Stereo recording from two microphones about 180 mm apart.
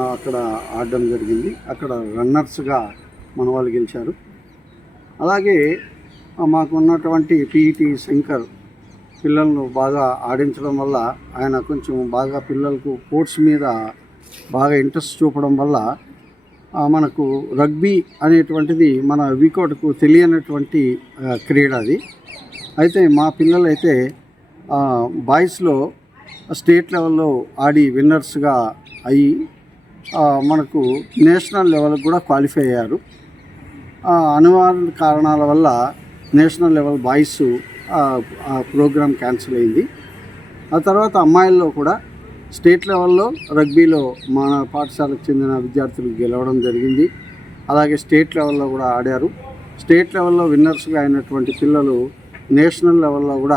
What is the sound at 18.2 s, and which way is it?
A man's voice, 5° right (ahead or behind).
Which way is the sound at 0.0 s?
5° left (ahead or behind).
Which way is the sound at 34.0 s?
Centre (ahead or behind).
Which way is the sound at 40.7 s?
Centre (ahead or behind).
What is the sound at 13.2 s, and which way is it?
Speech, 20° right (ahead or behind).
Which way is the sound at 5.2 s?
5° left (ahead or behind).